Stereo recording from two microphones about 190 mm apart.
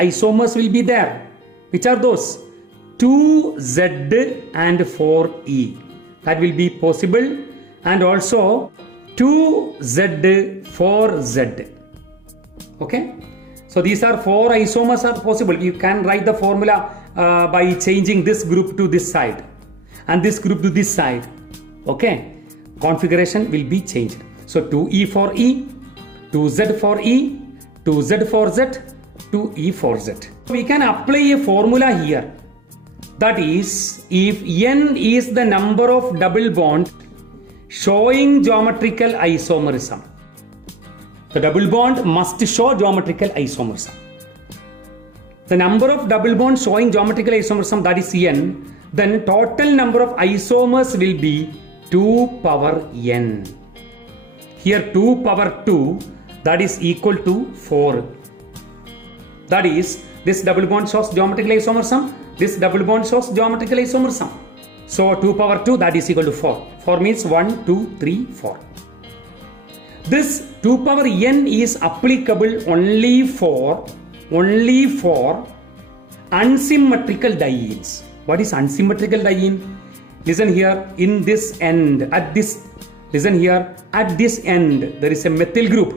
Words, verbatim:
isomers will be there. Which are those? two Z and four E. That will be possible. And also two Z, four Z. Okay. So these are four isomers are possible. You can write the formula uh, by changing this group to this side and this group to this side. Okay. Configuration will be changed. So two E for E, two Z for E, two Z for Z, two E for Z. We can apply a formula here. That is, if N is the number of double bond showing geometrical isomerism, the double bond must show geometrical isomerism. The number of double bonds showing geometrical isomerism, that is N, then total number of isomers will be two power N. Here two power two, that is equal to four. That is, this double bond shows geometrical isomerism, this double bond shows geometrical isomerism. So two power two, that is equal to four. four means one, two, three, four. This two power N is applicable only for only for unsymmetrical dienes. What is unsymmetrical diene? Listen here, in this end, at this, listen here, at this end, there is a methyl group.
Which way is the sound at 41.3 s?
45° right (ahead or behind).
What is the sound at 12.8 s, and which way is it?
Speech, 55° right (ahead or behind).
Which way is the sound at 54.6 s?
55° right (ahead or behind).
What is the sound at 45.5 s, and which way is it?
A man's voice, 55° right (ahead or behind).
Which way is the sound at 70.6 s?
55° right (ahead or behind).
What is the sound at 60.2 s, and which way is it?
A man's voice, 55° right (ahead or behind).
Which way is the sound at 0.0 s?
50° right (ahead or behind).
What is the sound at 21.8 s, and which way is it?
Speech, 50° right (ahead or behind).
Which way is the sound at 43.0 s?
40° right (ahead or behind).